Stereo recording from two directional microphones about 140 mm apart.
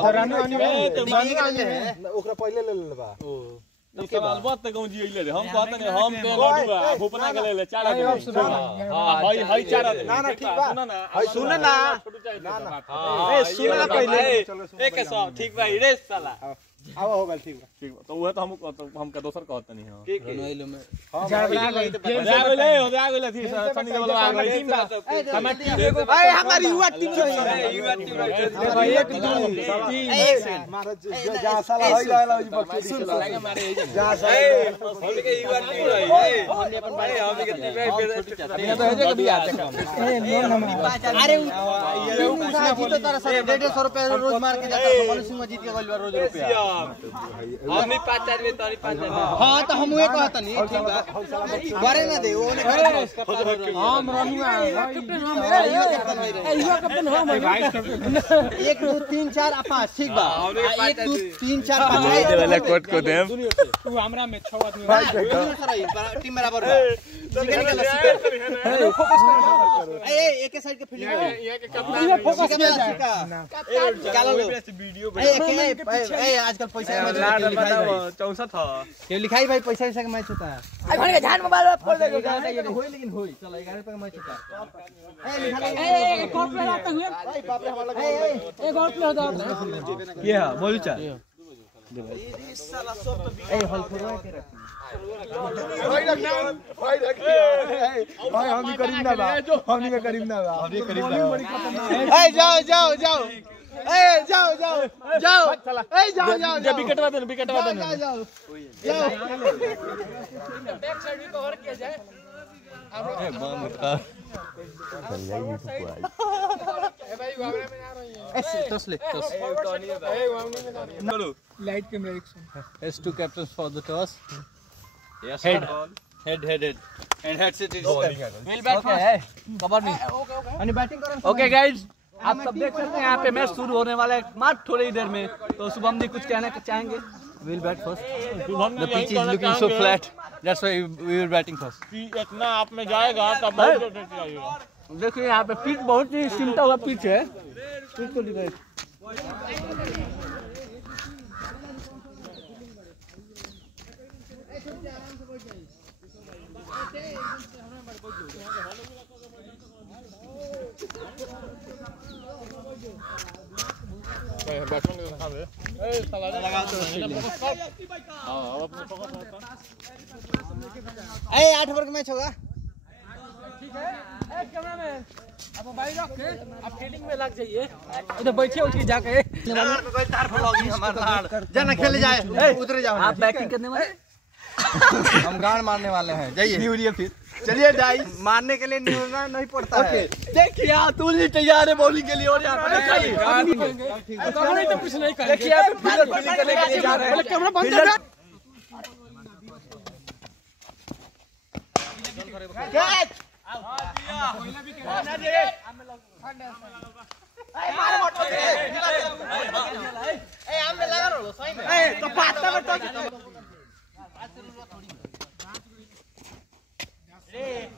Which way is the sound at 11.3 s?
15° right (ahead or behind).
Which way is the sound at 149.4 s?
90° right.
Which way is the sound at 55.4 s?
30° right (ahead or behind).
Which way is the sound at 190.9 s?
10° left (ahead or behind).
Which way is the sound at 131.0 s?
Centre (ahead or behind).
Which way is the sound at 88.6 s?
35° right (ahead or behind).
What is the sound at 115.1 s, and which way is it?
Speech, 15° right (ahead or behind).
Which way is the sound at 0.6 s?
45° right (ahead or behind).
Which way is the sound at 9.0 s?
50° right (ahead or behind).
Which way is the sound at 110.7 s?
10° left (ahead or behind).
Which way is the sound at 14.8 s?
50° left (ahead or behind).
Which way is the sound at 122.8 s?
25° left (ahead or behind).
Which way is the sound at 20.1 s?
50° right (ahead or behind).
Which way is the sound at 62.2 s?
5° right (ahead or behind).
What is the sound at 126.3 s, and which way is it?
Speech, 55° left (ahead or behind).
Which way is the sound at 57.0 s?
55° right (ahead or behind).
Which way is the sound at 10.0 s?
35° right (ahead or behind).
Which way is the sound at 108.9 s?
5° right (ahead or behind).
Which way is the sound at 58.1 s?
25° right (ahead or behind).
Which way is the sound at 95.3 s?
5° left (ahead or behind).